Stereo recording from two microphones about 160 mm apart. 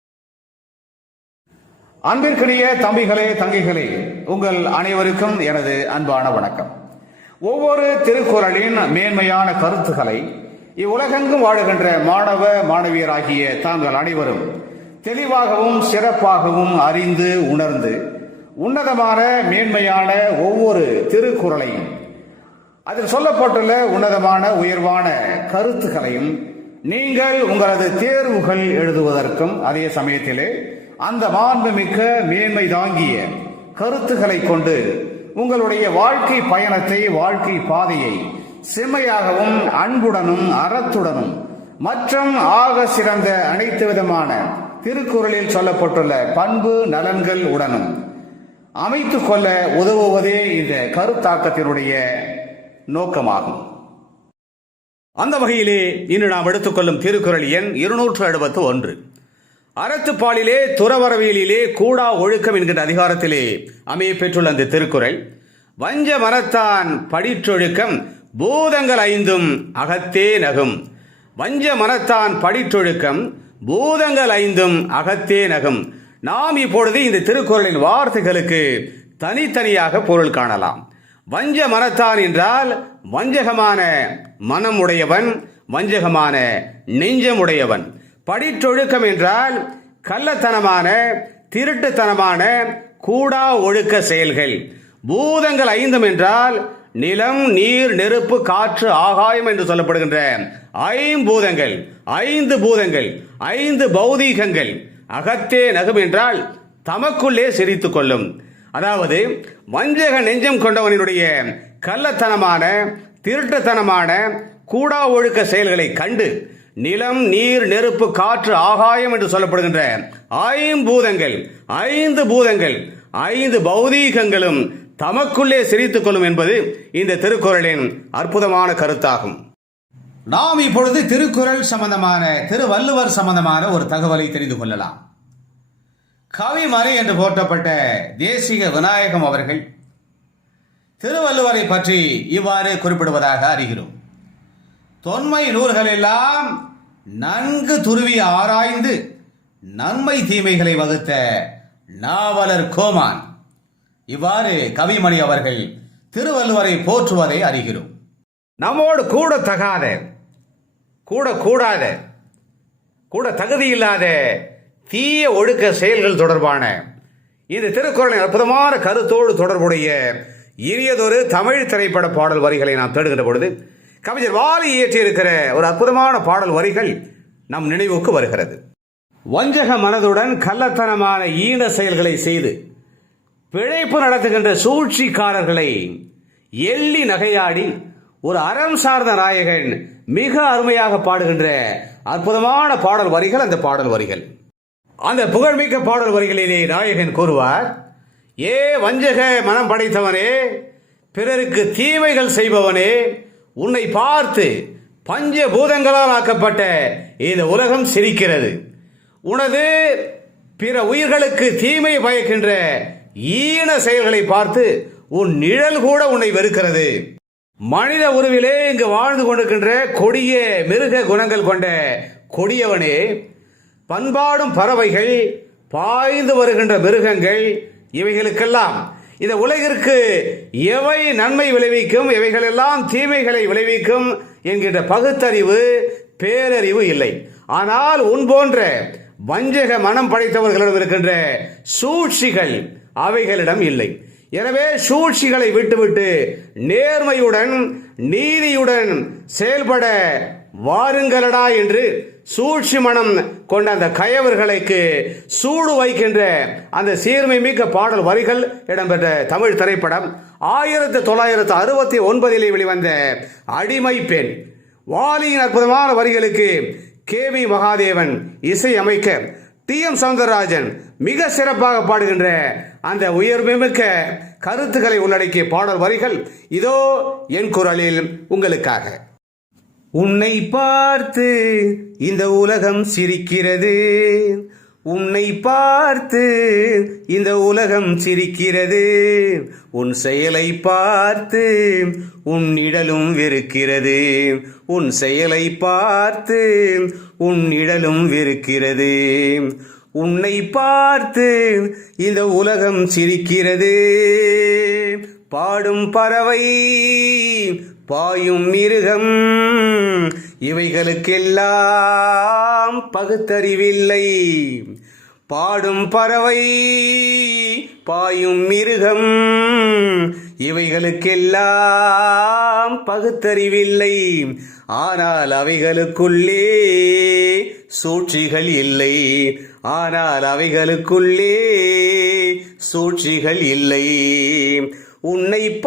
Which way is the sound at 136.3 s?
25° left (ahead or behind).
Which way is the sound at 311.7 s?
20° left (ahead or behind).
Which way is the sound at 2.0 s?
15° left (ahead or behind).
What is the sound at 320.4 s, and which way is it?
Mantra, 25° left (ahead or behind).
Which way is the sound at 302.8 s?
25° left (ahead or behind).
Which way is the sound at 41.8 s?
15° left (ahead or behind).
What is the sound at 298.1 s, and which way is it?
Mantra, 20° left (ahead or behind).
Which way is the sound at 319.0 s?
10° left (ahead or behind).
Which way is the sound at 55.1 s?
20° left (ahead or behind).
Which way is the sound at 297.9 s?
10° left (ahead or behind).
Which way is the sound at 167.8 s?
10° left (ahead or behind).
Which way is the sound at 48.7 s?
20° left (ahead or behind).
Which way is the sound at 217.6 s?
10° left (ahead or behind).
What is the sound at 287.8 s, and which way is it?
Mantra, 15° left (ahead or behind).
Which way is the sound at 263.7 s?
20° left (ahead or behind).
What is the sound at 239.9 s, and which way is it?
A man's voice, 15° left (ahead or behind).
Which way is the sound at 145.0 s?
25° left (ahead or behind).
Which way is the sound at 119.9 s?
10° left (ahead or behind).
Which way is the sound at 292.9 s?
10° left (ahead or behind).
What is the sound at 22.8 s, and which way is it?
A man's voice, 15° left (ahead or behind).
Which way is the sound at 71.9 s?
10° left (ahead or behind).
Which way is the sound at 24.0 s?
15° left (ahead or behind).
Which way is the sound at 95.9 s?
10° left (ahead or behind).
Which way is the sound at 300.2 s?
20° left (ahead or behind).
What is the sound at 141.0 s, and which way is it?
A man's voice, 30° left (ahead or behind).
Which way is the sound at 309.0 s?
10° left (ahead or behind).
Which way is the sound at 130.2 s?
30° left (ahead or behind).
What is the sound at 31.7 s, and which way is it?
A man's voice, 15° left (ahead or behind).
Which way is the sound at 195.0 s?
15° left (ahead or behind).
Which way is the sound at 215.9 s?
10° left (ahead or behind).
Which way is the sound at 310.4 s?
20° left (ahead or behind).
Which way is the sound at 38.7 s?
15° left (ahead or behind).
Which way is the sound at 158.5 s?
10° left (ahead or behind).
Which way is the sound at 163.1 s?
10° left (ahead or behind).